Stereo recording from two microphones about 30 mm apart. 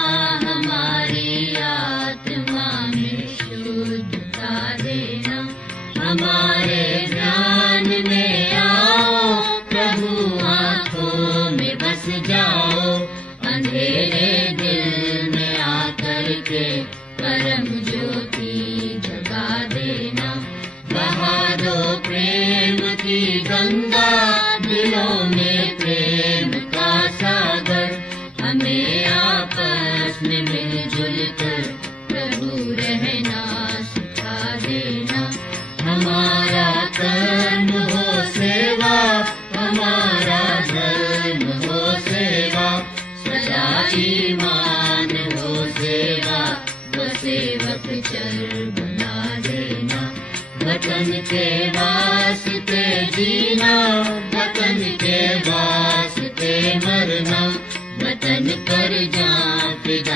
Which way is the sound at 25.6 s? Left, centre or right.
Left.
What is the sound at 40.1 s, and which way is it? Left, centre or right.
Music, left.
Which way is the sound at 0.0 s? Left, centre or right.
Left.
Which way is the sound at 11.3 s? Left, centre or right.
Left.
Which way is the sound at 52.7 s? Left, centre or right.
Left.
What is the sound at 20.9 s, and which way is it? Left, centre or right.
Mantra, left.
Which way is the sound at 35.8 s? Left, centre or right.
Left.